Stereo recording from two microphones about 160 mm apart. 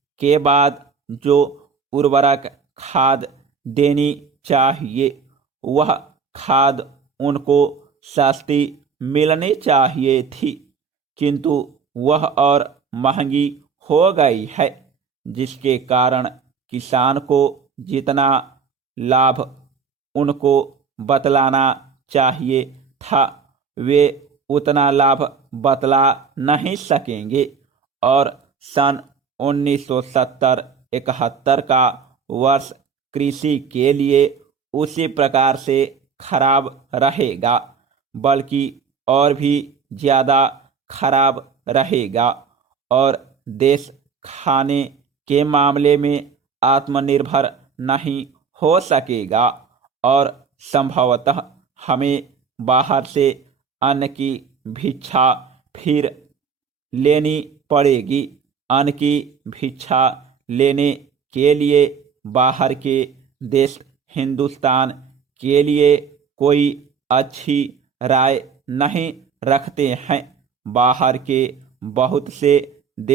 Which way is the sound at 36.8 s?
40° right (ahead or behind).